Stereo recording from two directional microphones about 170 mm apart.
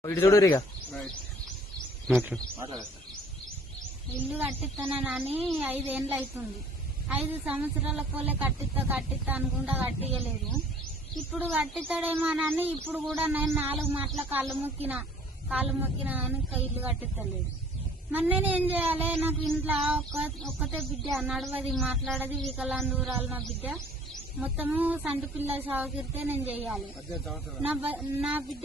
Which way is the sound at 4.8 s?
10° right (ahead or behind).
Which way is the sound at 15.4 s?
10° right (ahead or behind).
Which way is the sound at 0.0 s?
15° left (ahead or behind).